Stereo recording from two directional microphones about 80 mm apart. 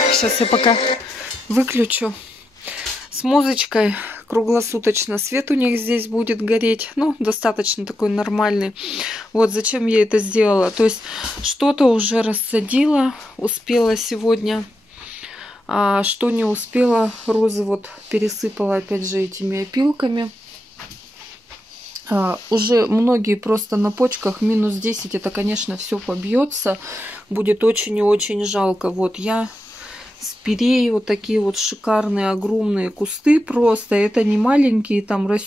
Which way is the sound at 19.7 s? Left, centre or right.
Right.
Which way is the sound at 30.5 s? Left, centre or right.
Centre.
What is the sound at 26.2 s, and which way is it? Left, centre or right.
Speech, right.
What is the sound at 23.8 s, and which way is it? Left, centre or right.
Speech, right.